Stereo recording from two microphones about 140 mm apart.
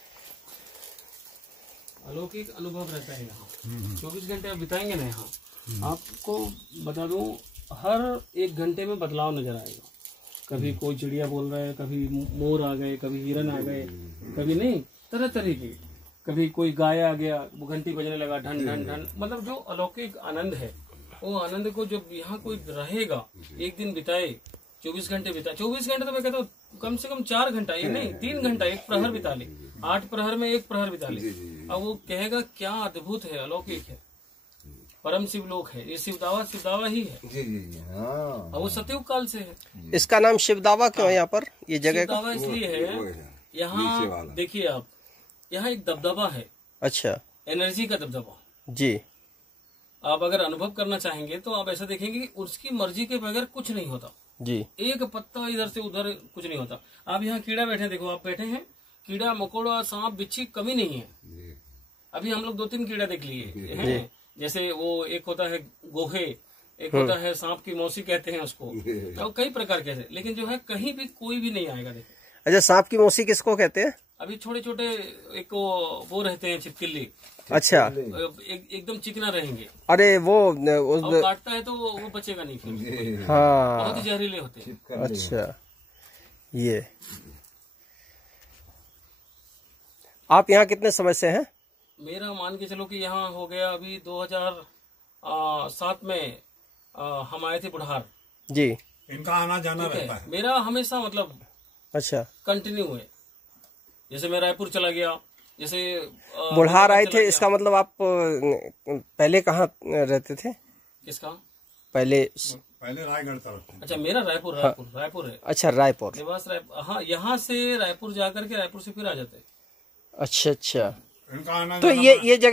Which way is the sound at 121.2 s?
50° left (ahead or behind).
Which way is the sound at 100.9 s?
15° right (ahead or behind).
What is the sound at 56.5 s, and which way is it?
A man's voice, centre (ahead or behind).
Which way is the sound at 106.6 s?
15° left (ahead or behind).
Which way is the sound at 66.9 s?
10° left (ahead or behind).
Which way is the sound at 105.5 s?
Centre (ahead or behind).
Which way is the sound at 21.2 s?
Centre (ahead or behind).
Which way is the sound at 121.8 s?
10° left (ahead or behind).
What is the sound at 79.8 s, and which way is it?
Speech, 20° left (ahead or behind).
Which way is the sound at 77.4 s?
15° left (ahead or behind).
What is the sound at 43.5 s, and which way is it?
Speech, 60° left (ahead or behind).